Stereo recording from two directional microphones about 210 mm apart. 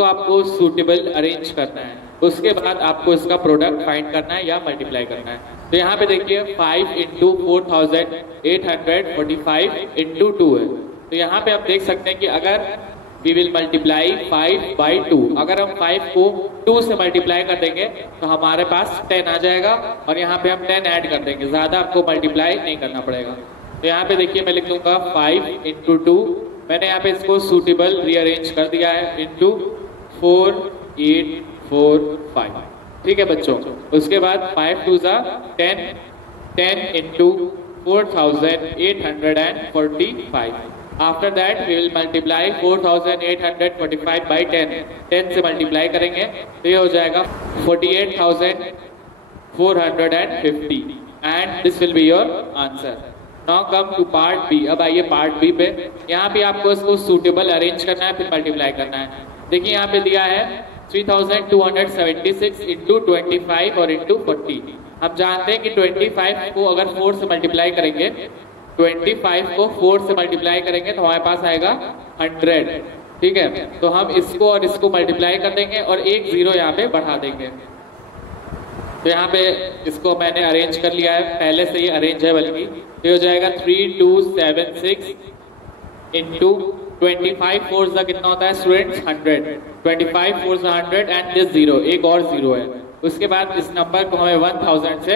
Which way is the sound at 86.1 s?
50° left (ahead or behind).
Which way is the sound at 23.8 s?
50° left (ahead or behind).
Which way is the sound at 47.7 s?
50° left (ahead or behind).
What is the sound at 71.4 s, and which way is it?
A man's voice, 50° left (ahead or behind).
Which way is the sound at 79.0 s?
50° left (ahead or behind).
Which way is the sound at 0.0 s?
50° left (ahead or behind).